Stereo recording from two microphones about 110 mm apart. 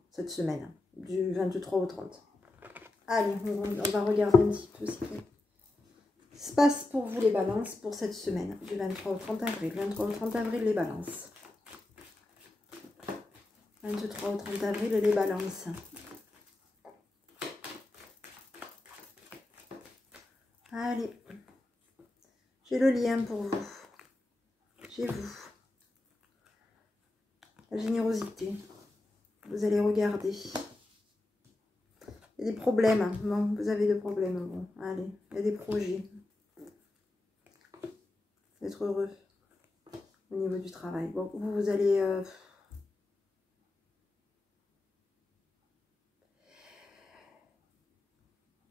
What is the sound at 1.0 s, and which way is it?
Speech, centre (ahead or behind).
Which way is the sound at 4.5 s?
10° right (ahead or behind).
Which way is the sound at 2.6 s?
15° right (ahead or behind).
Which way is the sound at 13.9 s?
5° right (ahead or behind).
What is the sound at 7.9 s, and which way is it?
Speech, centre (ahead or behind).